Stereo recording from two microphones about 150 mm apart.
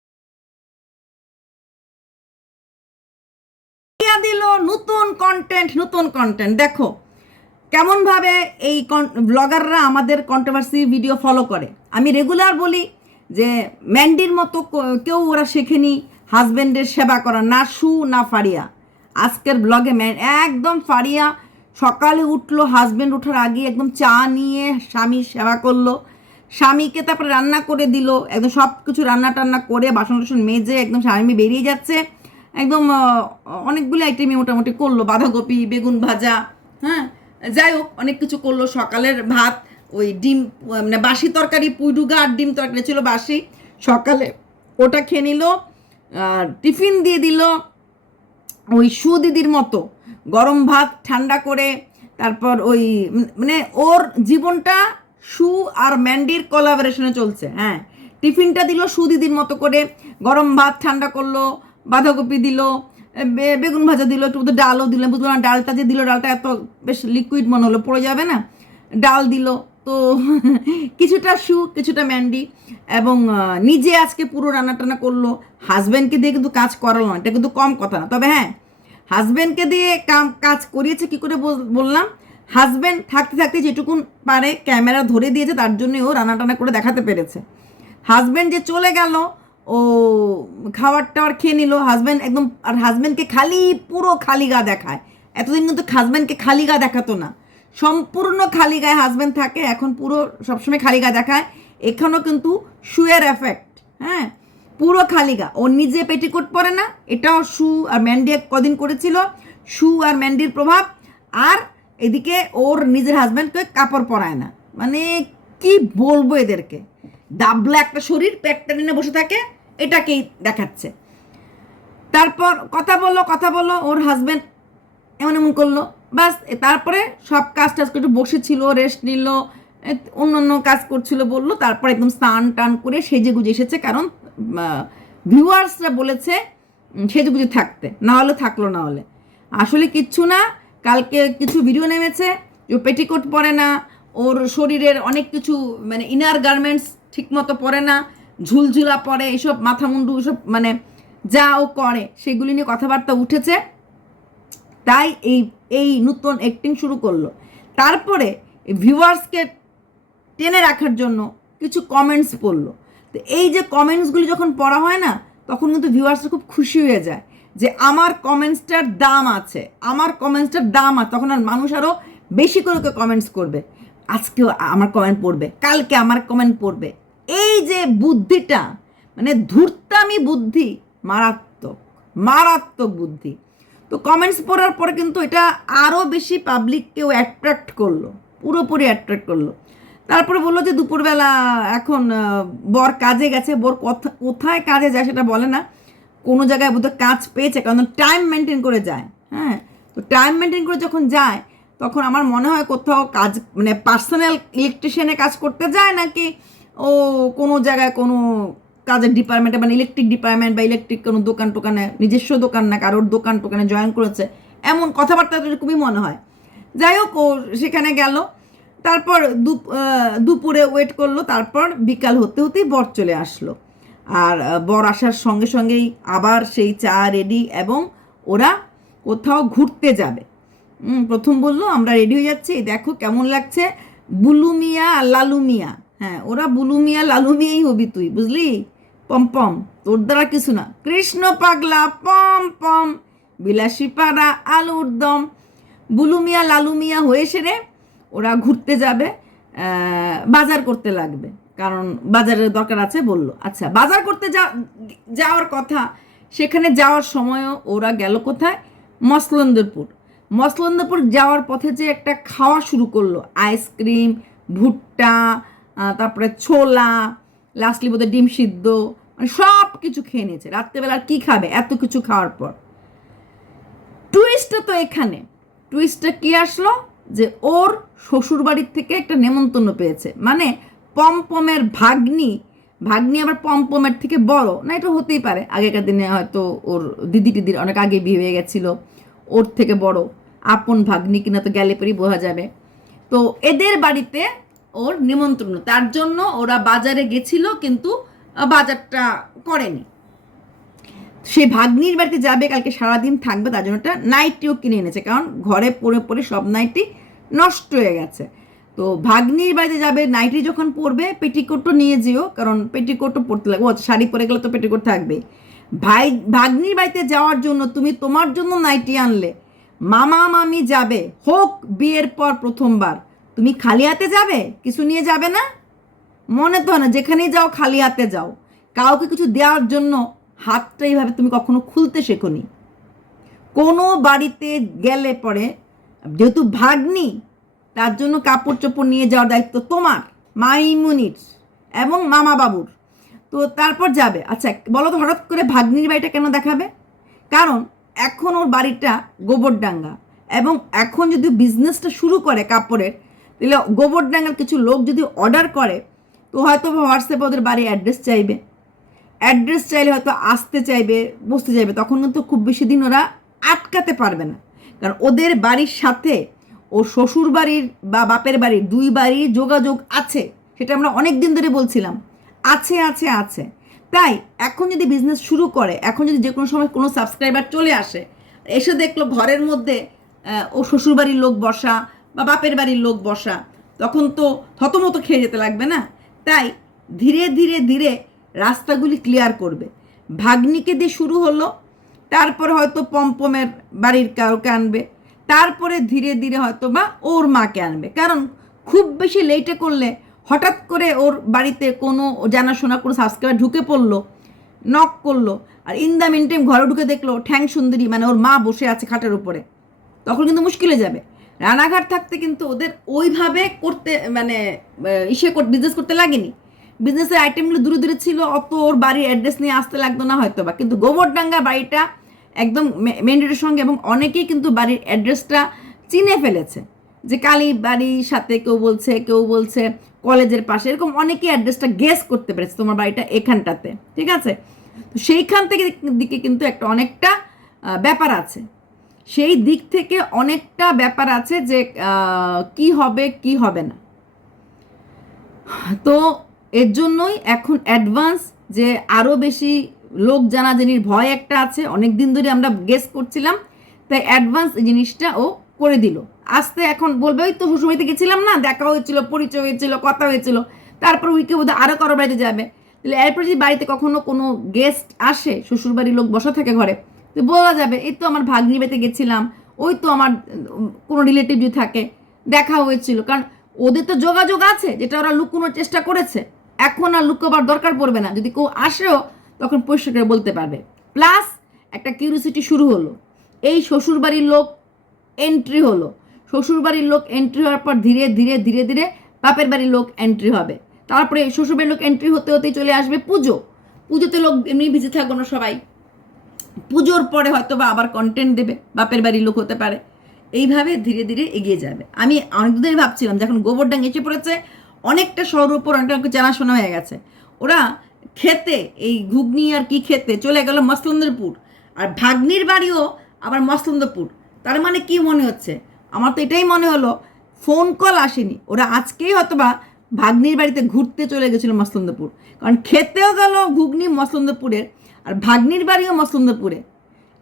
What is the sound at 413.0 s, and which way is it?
A woman's voice, 10° left (ahead or behind).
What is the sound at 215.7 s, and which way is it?
Speech, 15° left (ahead or behind).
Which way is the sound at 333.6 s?
10° left (ahead or behind).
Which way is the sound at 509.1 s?
5° left (ahead or behind).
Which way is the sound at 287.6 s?
15° left (ahead or behind).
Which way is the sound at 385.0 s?
5° left (ahead or behind).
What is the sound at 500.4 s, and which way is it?
A woman's voice, 60° right (ahead or behind).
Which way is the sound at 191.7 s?
10° left (ahead or behind).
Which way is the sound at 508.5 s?
55° right (ahead or behind).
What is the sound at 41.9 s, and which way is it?
Speech, 60° right (ahead or behind).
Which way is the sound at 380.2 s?
10° left (ahead or behind).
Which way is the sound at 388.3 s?
10° left (ahead or behind).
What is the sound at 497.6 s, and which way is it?
Speech, 10° left (ahead or behind).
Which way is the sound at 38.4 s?
60° right (ahead or behind).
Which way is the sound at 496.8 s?
50° right (ahead or behind).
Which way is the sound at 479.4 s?
10° left (ahead or behind).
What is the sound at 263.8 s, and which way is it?
Speech, 10° left (ahead or behind).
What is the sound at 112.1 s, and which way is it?
A woman's voice, 10° left (ahead or behind).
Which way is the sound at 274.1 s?
15° left (ahead or behind).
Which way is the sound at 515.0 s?
10° left (ahead or behind).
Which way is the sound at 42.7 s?
5° left (ahead or behind).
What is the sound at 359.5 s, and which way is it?
Speech, 10° left (ahead or behind).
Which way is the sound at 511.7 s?
60° right (ahead or behind).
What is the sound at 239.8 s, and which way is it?
Speech, 15° left (ahead or behind).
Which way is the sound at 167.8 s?
10° left (ahead or behind).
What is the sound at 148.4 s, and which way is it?
Speech, 55° right (ahead or behind).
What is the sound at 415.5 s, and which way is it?
A woman's voice, 5° left (ahead or behind).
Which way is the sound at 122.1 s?
10° left (ahead or behind).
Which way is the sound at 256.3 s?
5° left (ahead or behind).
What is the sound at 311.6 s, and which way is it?
Speech, 10° left (ahead or behind).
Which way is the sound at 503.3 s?
10° left (ahead or behind).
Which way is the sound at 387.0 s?
50° right (ahead or behind).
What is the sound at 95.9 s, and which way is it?
A woman's voice, 5° left (ahead or behind).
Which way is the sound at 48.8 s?
5° left (ahead or behind).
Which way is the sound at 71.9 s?
5° left (ahead or behind).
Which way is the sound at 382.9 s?
55° right (ahead or behind).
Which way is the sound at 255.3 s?
55° right (ahead or behind).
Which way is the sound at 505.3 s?
5° left (ahead or behind).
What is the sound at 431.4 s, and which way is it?
A woman's voice, 15° left (ahead or behind).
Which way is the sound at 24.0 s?
10° left (ahead or behind).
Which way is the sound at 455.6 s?
10° left (ahead or behind).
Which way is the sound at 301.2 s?
10° left (ahead or behind).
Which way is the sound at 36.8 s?
5° right (ahead or behind).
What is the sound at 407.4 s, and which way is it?
A woman's voice, 10° left (ahead or behind).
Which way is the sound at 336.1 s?
15° left (ahead or behind).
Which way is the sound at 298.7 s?
65° right (ahead or behind).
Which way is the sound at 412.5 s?
55° right (ahead or behind).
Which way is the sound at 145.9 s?
60° right (ahead or behind).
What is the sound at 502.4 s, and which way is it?
Speech, 5° left (ahead or behind).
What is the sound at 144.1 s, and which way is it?
Speech, 10° left (ahead or behind).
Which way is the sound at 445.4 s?
10° left (ahead or behind).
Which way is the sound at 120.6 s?
5° left (ahead or behind).